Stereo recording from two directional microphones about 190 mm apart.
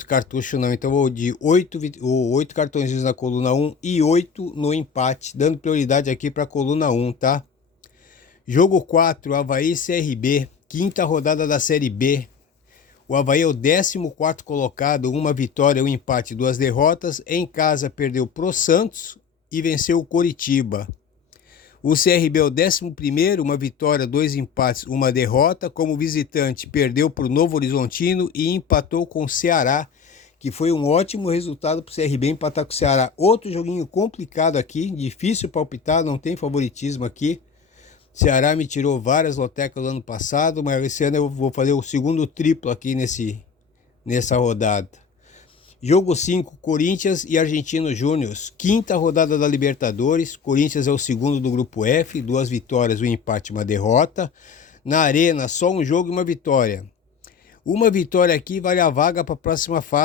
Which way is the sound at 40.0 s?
45° left (ahead or behind).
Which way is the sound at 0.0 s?
45° left (ahead or behind).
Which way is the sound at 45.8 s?
35° left (ahead or behind).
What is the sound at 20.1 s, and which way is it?
Speech, 45° left (ahead or behind).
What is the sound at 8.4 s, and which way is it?
Speech, 45° left (ahead or behind).